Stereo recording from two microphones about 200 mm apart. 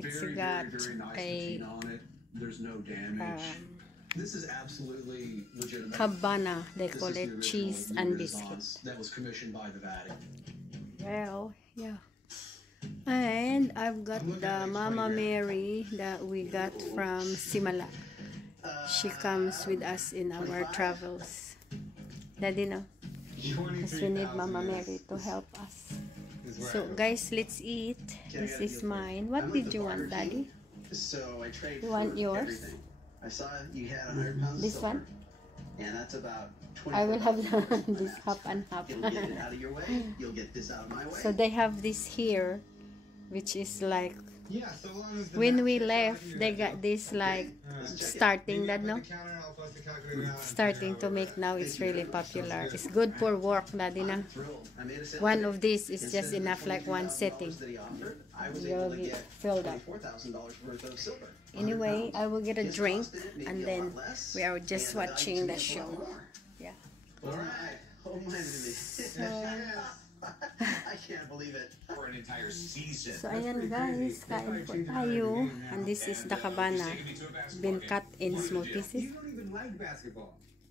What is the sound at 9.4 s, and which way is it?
Speech, 15° left (ahead or behind).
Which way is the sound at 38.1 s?
20° right (ahead or behind).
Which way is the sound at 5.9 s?
Centre (ahead or behind).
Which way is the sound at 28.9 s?
10° right (ahead or behind).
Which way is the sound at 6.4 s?
15° left (ahead or behind).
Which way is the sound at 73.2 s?
Centre (ahead or behind).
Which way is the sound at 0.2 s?
10° left (ahead or behind).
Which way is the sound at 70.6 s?
15° right (ahead or behind).